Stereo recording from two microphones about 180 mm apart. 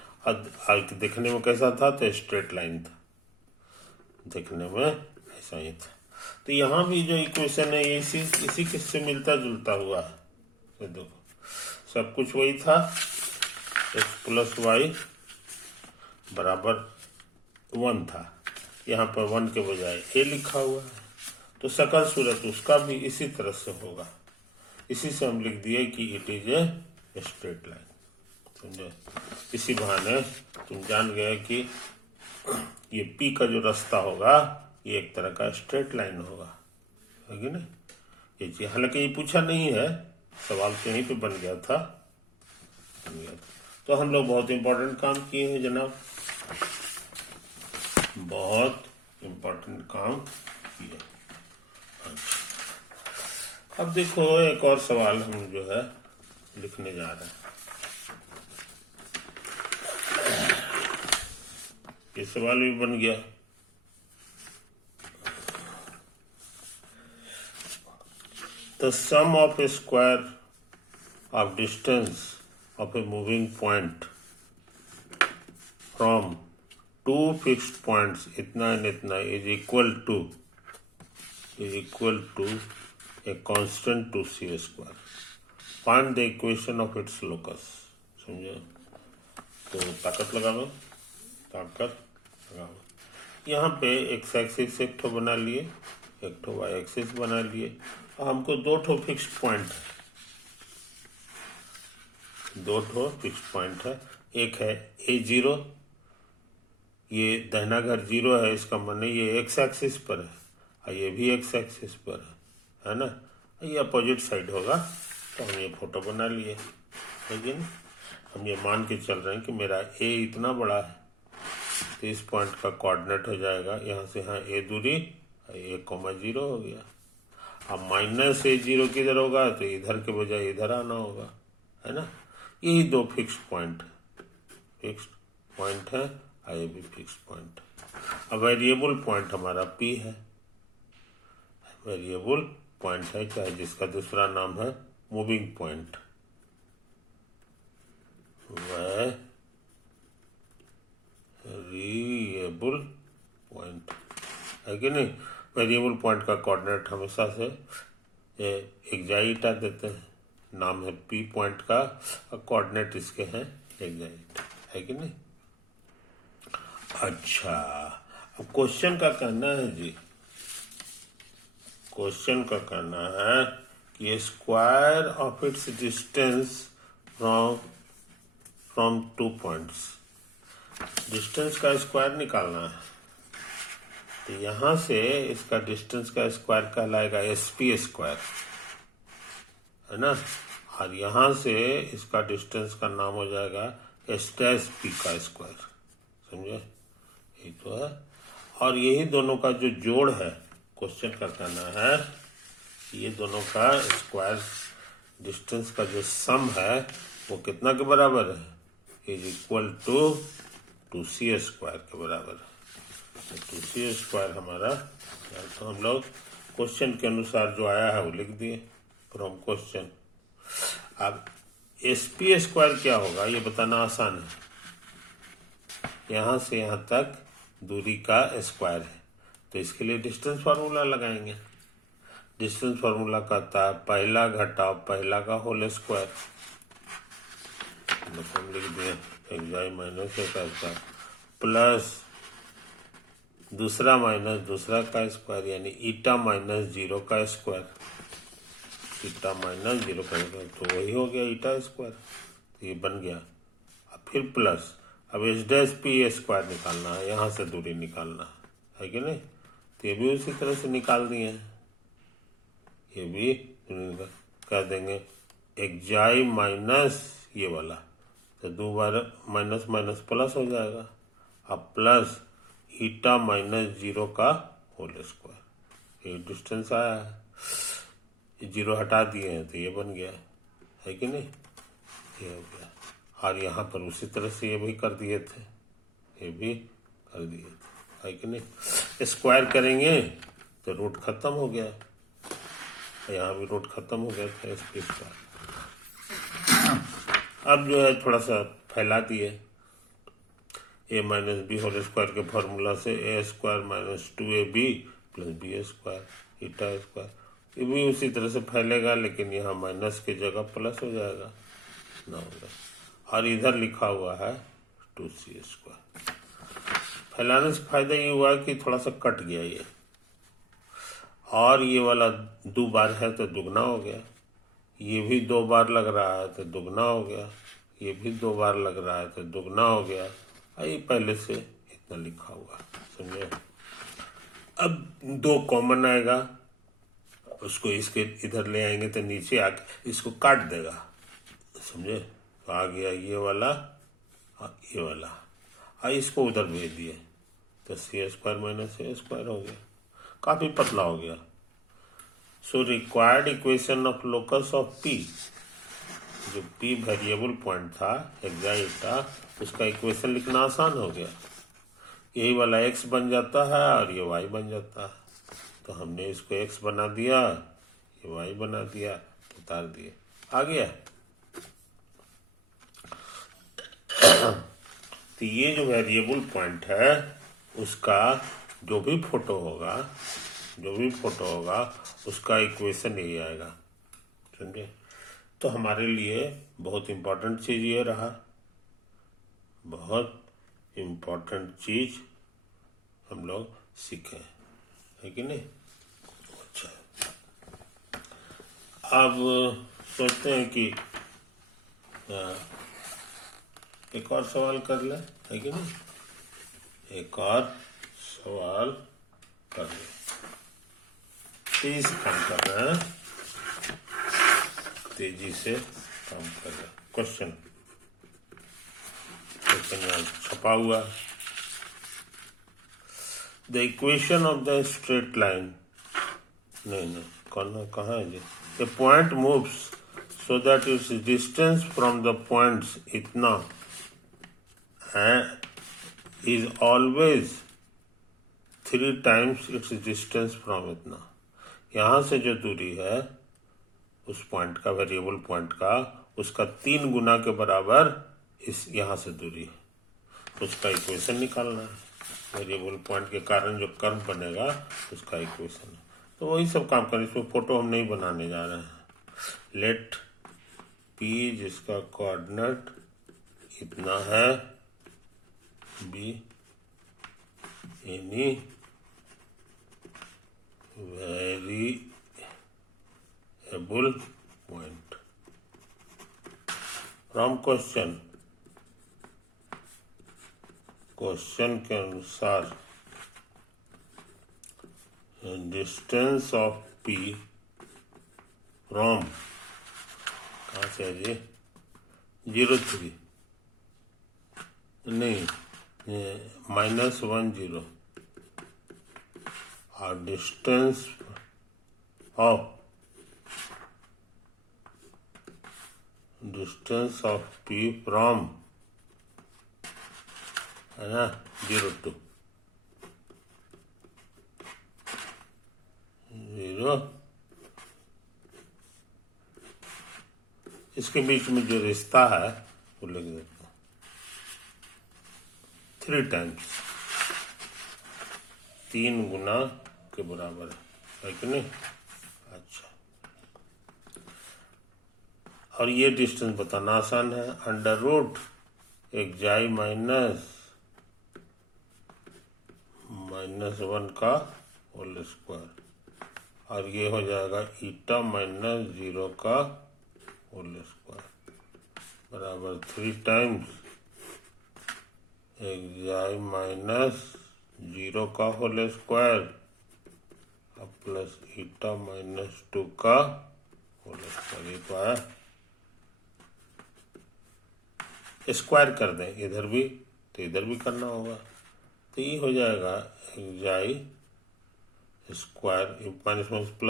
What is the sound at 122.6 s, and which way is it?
A man's voice, 10° left (ahead or behind).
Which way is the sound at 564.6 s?
20° left (ahead or behind).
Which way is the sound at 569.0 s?
20° left (ahead or behind).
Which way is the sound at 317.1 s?
15° left (ahead or behind).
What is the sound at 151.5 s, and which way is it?
Speech, 10° left (ahead or behind).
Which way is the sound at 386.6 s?
15° left (ahead or behind).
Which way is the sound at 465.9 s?
20° left (ahead or behind).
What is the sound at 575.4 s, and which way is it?
Speech, 20° left (ahead or behind).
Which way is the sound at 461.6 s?
20° left (ahead or behind).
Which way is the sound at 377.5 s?
15° left (ahead or behind).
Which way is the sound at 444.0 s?
10° left (ahead or behind).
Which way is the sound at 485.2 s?
25° left (ahead or behind).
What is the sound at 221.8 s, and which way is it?
Speech, 15° left (ahead or behind).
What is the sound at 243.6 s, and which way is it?
A man's voice, 20° left (ahead or behind).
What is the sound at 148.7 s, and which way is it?
Speech, 20° left (ahead or behind).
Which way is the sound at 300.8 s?
15° left (ahead or behind).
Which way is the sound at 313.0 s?
10° left (ahead or behind).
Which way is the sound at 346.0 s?
15° left (ahead or behind).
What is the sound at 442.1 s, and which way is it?
Speech, 10° left (ahead or behind).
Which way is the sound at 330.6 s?
10° left (ahead or behind).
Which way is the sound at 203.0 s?
20° left (ahead or behind).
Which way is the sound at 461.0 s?
20° left (ahead or behind).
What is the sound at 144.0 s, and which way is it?
Speech, 20° left (ahead or behind).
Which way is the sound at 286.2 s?
15° left (ahead or behind).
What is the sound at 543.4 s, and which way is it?
Speech, 25° left (ahead or behind).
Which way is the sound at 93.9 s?
10° left (ahead or behind).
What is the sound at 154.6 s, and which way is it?
Speech, 15° left (ahead or behind).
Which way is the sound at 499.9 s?
20° left (ahead or behind).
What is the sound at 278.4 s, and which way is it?
Speech, 15° left (ahead or behind).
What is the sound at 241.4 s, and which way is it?
Speech, 20° left (ahead or behind).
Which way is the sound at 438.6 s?
10° left (ahead or behind).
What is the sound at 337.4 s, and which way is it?
A man's voice, 10° left (ahead or behind).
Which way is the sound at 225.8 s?
15° left (ahead or behind).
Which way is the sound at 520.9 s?
15° left (ahead or behind).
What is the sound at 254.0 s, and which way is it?
Speech, 15° left (ahead or behind).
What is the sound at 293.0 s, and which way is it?
Speech, 15° left (ahead or behind).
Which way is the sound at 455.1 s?
10° left (ahead or behind).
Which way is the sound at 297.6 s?
20° left (ahead or behind).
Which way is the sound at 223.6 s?
15° left (ahead or behind).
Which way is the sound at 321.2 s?
15° left (ahead or behind).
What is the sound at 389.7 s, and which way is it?
Speech, 15° left (ahead or behind).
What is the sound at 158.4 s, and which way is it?
Speech, 10° left (ahead or behind).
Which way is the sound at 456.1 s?
20° left (ahead or behind).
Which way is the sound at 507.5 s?
15° left (ahead or behind).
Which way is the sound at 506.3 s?
20° left (ahead or behind).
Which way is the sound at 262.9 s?
15° left (ahead or behind).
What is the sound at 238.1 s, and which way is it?
A man's voice, 15° left (ahead or behind).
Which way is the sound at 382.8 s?
15° left (ahead or behind).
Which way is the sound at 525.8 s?
20° left (ahead or behind).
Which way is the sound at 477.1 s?
20° left (ahead or behind).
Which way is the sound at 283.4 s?
15° left (ahead or behind).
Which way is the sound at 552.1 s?
20° left (ahead or behind).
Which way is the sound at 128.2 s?
10° left (ahead or behind).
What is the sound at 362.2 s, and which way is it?
Speech, 15° left (ahead or behind).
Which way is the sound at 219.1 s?
10° left (ahead or behind).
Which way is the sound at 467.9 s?
15° left (ahead or behind).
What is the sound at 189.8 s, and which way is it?
Speech, 15° left (ahead or behind).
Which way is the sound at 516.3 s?
20° left (ahead or behind).